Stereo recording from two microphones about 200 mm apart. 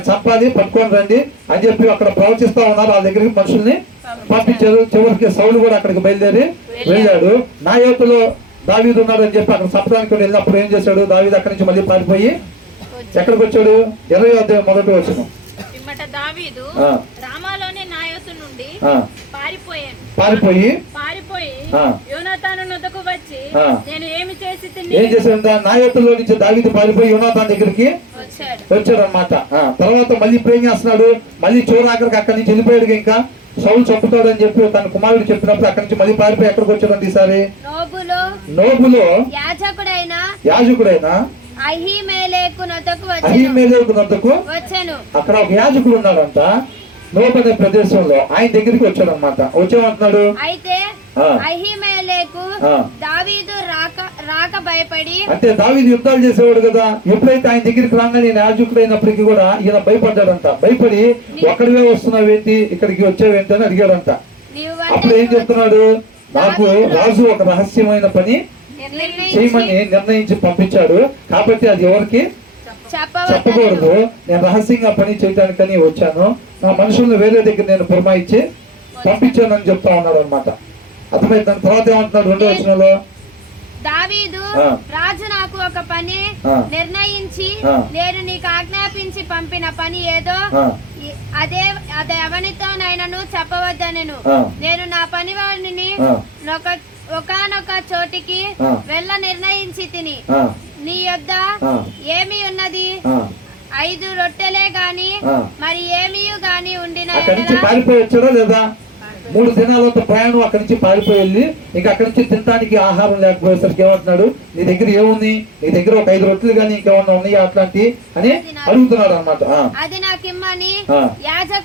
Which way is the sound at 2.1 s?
50° right (ahead or behind).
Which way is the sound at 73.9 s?
55° right (ahead or behind).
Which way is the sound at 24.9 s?
55° right (ahead or behind).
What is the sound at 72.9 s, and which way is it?
A woman's voice, 10° right (ahead or behind).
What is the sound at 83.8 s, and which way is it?
Speech, 10° right (ahead or behind).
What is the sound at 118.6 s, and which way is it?
A man's voice, 50° right (ahead or behind).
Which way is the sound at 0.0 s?
55° right (ahead or behind).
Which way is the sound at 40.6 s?
60° right (ahead or behind).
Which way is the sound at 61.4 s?
50° right (ahead or behind).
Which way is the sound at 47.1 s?
55° right (ahead or behind).